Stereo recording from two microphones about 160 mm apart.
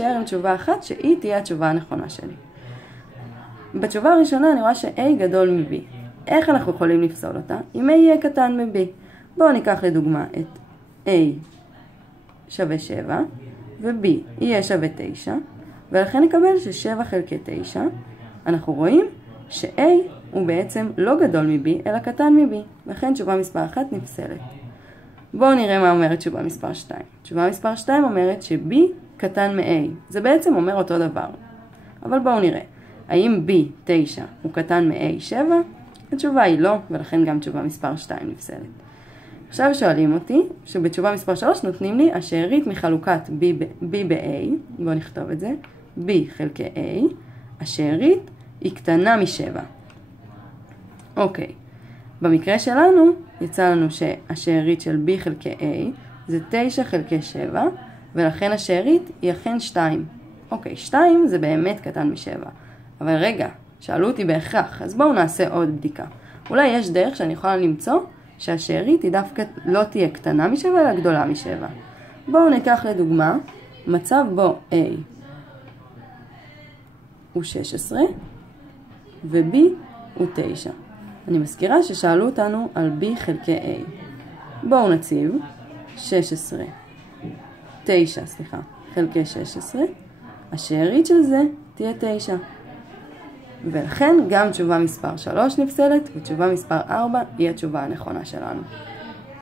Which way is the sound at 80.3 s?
30° right (ahead or behind).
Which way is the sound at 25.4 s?
10° right (ahead or behind).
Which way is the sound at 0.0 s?
Centre (ahead or behind).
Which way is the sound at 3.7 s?
10° right (ahead or behind).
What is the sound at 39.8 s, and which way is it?
Speech, 10° right (ahead or behind).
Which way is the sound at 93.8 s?
15° right (ahead or behind).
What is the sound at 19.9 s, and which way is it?
Speech, 10° right (ahead or behind).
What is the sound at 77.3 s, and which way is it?
Speech, 30° right (ahead or behind).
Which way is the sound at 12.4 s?
10° right (ahead or behind).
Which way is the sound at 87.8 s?
25° right (ahead or behind).